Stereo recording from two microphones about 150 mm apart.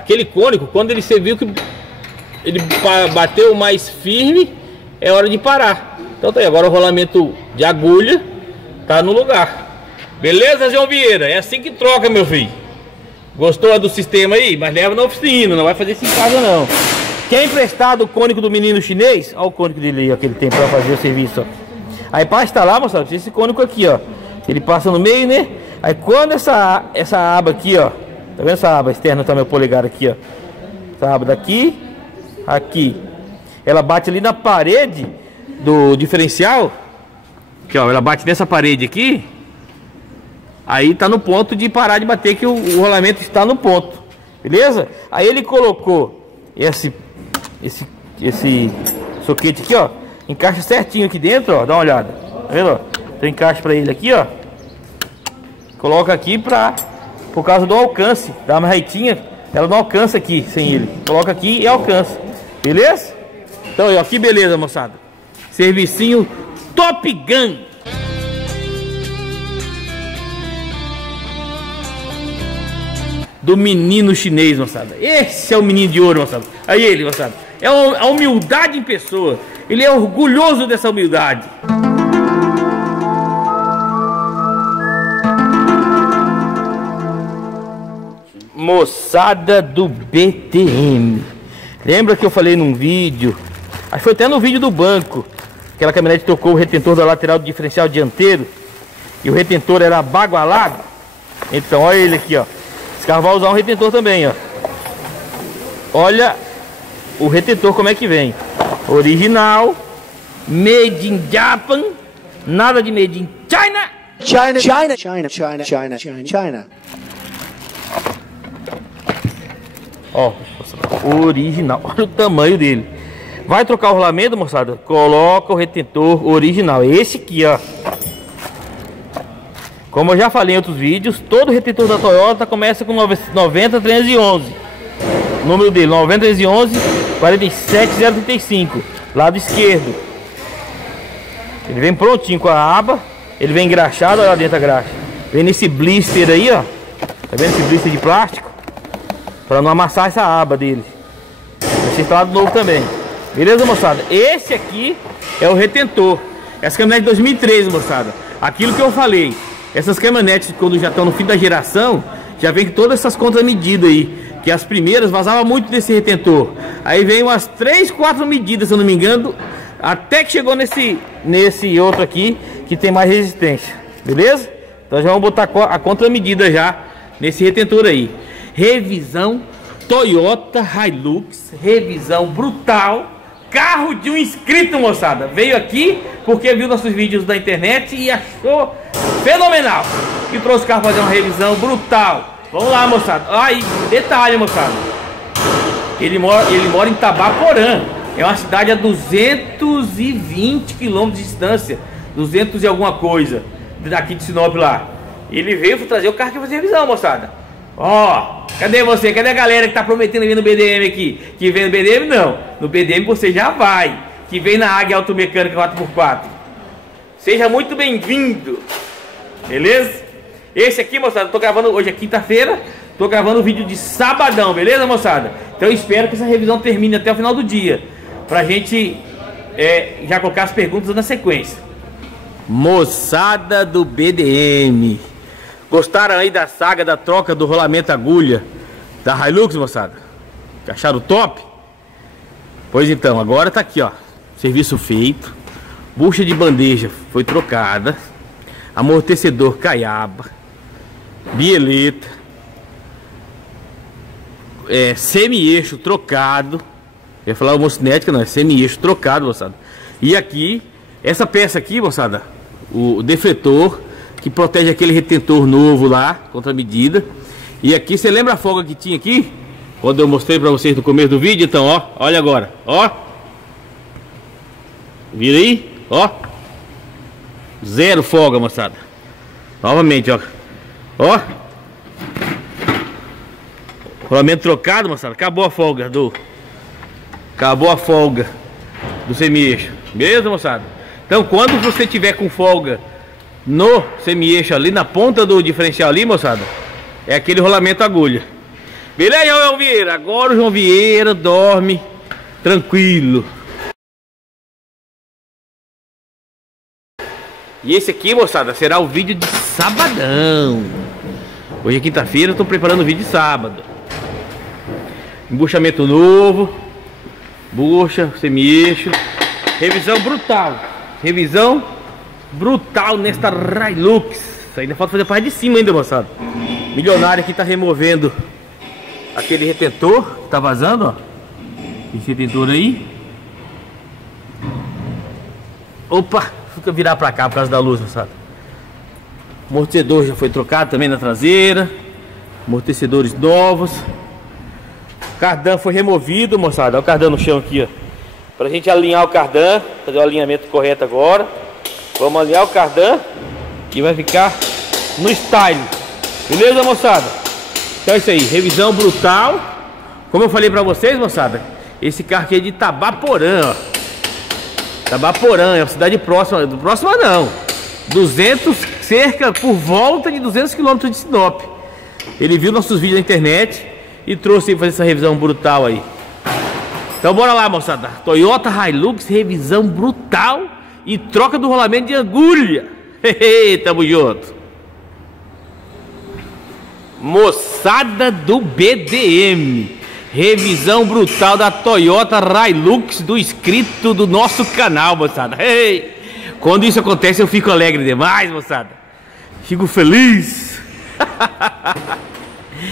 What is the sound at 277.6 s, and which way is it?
A man's voice, centre (ahead or behind).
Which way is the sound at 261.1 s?
15° left (ahead or behind).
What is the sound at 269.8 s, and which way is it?
A man's voice, 10° left (ahead or behind).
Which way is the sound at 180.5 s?
60° left (ahead or behind).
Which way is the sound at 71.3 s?
Centre (ahead or behind).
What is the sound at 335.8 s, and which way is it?
A man's voice, 20° left (ahead or behind).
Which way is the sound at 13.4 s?
5° left (ahead or behind).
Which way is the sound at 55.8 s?
15° left (ahead or behind).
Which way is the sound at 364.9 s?
10° left (ahead or behind).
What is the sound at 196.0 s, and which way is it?
A man's voice, 5° left (ahead or behind).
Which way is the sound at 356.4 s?
Centre (ahead or behind).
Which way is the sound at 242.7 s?
20° left (ahead or behind).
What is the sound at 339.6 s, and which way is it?
A man's voice, 25° left (ahead or behind).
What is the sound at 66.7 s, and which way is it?
Music, 10° left (ahead or behind).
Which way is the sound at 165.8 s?
20° left (ahead or behind).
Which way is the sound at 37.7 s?
10° left (ahead or behind).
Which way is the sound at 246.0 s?
10° left (ahead or behind).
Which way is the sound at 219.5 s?
5° left (ahead or behind).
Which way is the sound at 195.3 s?
50° left (ahead or behind).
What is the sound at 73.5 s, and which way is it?
A man's voice, 10° left (ahead or behind).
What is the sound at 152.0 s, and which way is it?
A man's voice, 20° left (ahead or behind).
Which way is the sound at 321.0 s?
20° right (ahead or behind).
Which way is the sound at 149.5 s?
15° left (ahead or behind).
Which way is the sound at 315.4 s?
5° right (ahead or behind).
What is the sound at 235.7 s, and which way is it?
A man's voice, 15° left (ahead or behind).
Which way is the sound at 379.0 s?
5° left (ahead or behind).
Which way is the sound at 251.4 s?
25° left (ahead or behind).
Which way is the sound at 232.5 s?
30° left (ahead or behind).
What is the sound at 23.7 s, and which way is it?
A man's voice, 25° left (ahead or behind).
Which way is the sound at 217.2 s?
5° left (ahead or behind).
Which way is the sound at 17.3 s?
20° left (ahead or behind).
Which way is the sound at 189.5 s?
5° left (ahead or behind).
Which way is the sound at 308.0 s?
15° right (ahead or behind).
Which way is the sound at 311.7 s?
25° right (ahead or behind).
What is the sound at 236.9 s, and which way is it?
Speech, 20° left (ahead or behind).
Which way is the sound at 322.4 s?
15° right (ahead or behind).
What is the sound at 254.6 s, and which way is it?
Speech, 30° left (ahead or behind).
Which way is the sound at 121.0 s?
20° left (ahead or behind).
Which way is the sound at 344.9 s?
20° left (ahead or behind).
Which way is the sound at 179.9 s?
35° left (ahead or behind).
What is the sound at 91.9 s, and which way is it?
A man's voice, 20° left (ahead or behind).